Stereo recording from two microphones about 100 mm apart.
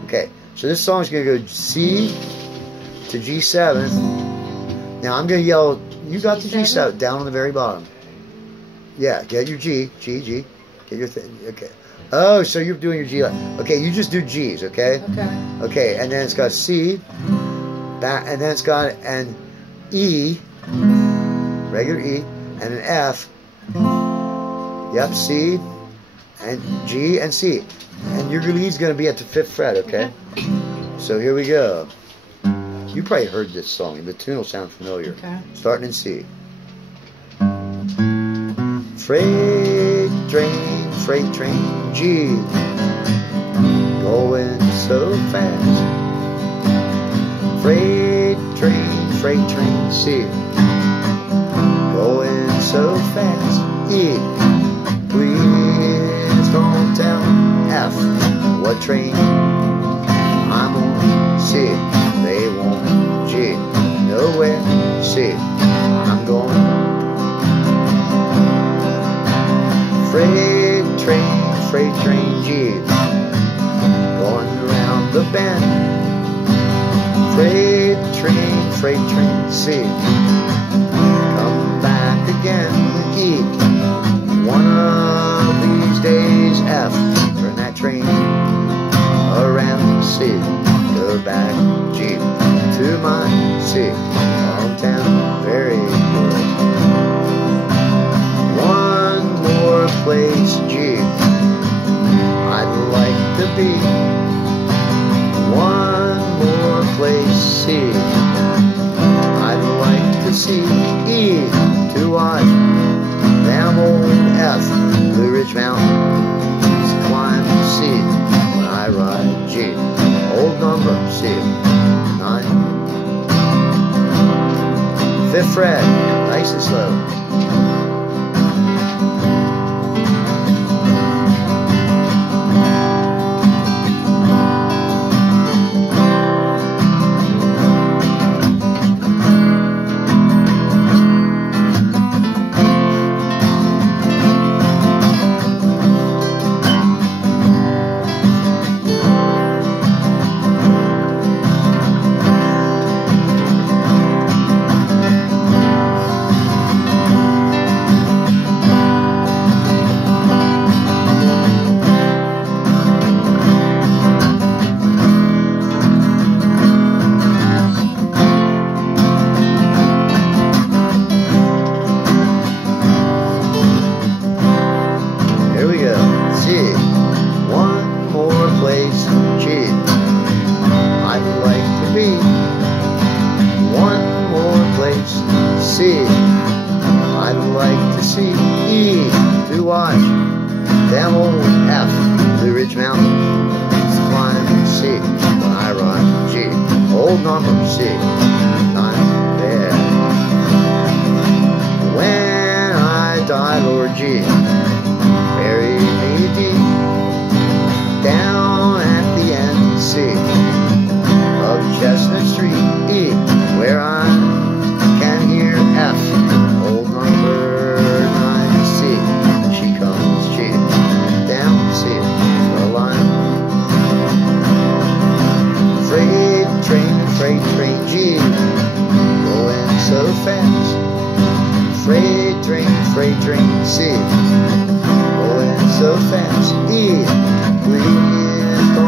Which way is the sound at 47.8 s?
20° left (ahead or behind).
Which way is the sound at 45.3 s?
20° left (ahead or behind).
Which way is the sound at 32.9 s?
25° left (ahead or behind).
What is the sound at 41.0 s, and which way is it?
Speech, 25° left (ahead or behind).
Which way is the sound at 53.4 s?
25° left (ahead or behind).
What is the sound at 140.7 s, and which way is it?
Music, 25° right (ahead or behind).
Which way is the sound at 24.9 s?
25° left (ahead or behind).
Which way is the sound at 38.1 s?
40° right (ahead or behind).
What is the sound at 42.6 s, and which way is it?
Music, 25° right (ahead or behind).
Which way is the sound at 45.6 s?
30° right (ahead or behind).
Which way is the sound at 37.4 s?
25° right (ahead or behind).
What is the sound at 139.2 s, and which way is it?
Music, 25° right (ahead or behind).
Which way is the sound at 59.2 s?
20° right (ahead or behind).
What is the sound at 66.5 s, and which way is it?
Music, 30° right (ahead or behind).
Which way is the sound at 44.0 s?
25° left (ahead or behind).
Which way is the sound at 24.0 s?
15° right (ahead or behind).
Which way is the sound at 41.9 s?
25° left (ahead or behind).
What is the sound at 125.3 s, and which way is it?
Speech, 20° left (ahead or behind).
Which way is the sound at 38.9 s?
25° left (ahead or behind).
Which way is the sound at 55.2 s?
25° left (ahead or behind).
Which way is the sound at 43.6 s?
10° right (ahead or behind).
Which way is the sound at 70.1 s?
25° left (ahead or behind).